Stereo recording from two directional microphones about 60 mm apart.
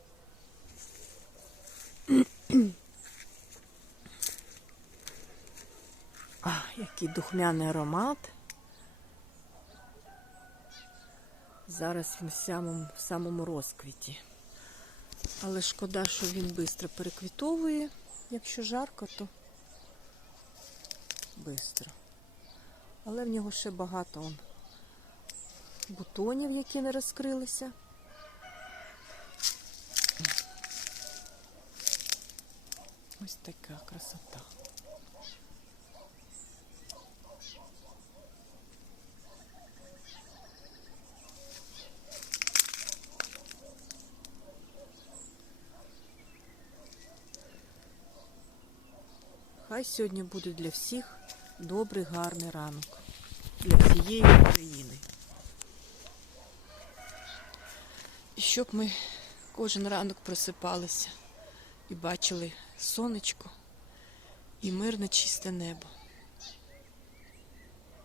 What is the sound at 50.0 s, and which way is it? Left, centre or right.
Speech, centre.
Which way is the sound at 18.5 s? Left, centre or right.
Left.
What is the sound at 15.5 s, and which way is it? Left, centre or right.
Speech, left.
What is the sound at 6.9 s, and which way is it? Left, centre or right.
Speech, left.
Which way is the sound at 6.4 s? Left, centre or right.
Left.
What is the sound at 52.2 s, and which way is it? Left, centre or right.
Speech, left.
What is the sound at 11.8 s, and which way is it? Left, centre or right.
Speech, left.